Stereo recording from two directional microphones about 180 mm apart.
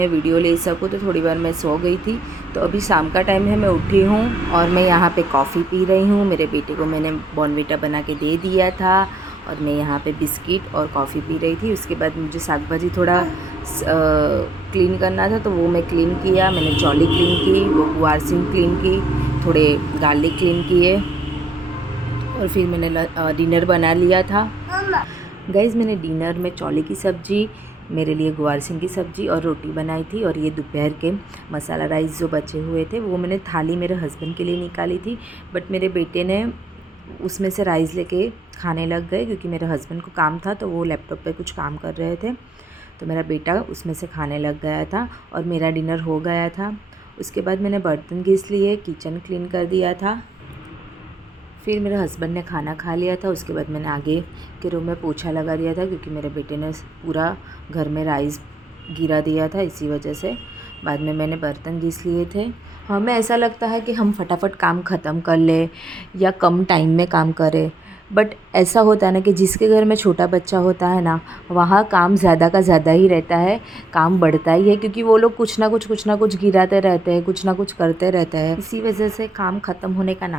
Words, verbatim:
मैं वीडियो ले सकूँ, तो थोड़ी बार मैं सो गई थी। तो अभी शाम का टाइम है, मैं उठी हूँ और मैं यहाँ पे कॉफ़ी पी रही हूँ। मेरे बेटे को मैंने बॉर्नविटा बना के दे दिया था और मैं यहाँ पे बिस्किट और कॉफ़ी पी रही थी। उसके बाद मुझे साग भाजी थोड़ा आ, क्लीन करना था, तो वो मैं क्लीन किया। मैंने चौली क्लीन की, वो गुआर सिंग क्लीन की, थोड़े गार्लिक क्लीन किए और फिर मैंने डिनर बना लिया था। गाइज़ मैंने डिनर में चौली की सब्ज़ी, मेरे लिए गुआर सिंग की सब्ज़ी और रोटी बनाई थी। और ये दोपहर के मसाला राइस जो बचे हुए थे वो मैंने थाली मेरे हस्बैंड के लिए निकाली थी, बट मेरे बेटे ने उसमें से राइस लेके खाने लग गए क्योंकि मेरे हस्बैंड को काम था, तो वो लैपटॉप पे कुछ काम कर रहे थे, तो मेरा बेटा उसमें से खाने लग गया था और मेरा डिनर हो गया था। उसके बाद मैंने बर्तन घिस लिए, किचन क्लीन कर दिया था। फिर मेरे हस्बैंड ने खाना खा लिया था। उसके बाद मैंने आगे के रूम में पोछा लगा दिया था क्योंकि मेरे बेटे ने पूरा घर में राइस गिरा दिया था, इसी वजह से। बाद में मैंने बर्तन घिस लिए थे। हमें ऐसा लगता है कि हम फटाफट काम ख़त्म कर ले या कम टाइम में काम करें, बट ऐसा होता है ना कि जिसके घर में छोटा बच्चा होता है ना, वहाँ काम ज़्यादा का ज़्यादा ही रहता है, काम बढ़ता ही है, क्योंकि वो लोग कुछ ना कुछ कुछ ना कुछ गिराते रहते हैं, कुछ ना कुछ करते रहते हैं। इसी वजह से काम ख़त्म होने का नाम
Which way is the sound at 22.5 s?
25° right (ahead or behind).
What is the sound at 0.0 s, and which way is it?
Speech, 20° right (ahead or behind).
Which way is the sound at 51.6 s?
15° right (ahead or behind).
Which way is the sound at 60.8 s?
20° right (ahead or behind).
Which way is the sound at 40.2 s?
15° right (ahead or behind).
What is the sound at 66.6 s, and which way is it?
A woman's voice, 25° right (ahead or behind).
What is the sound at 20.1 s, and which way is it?
Speech, 25° right (ahead or behind).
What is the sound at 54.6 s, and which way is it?
Speech, 15° right (ahead or behind).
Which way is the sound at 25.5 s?
20° right (ahead or behind).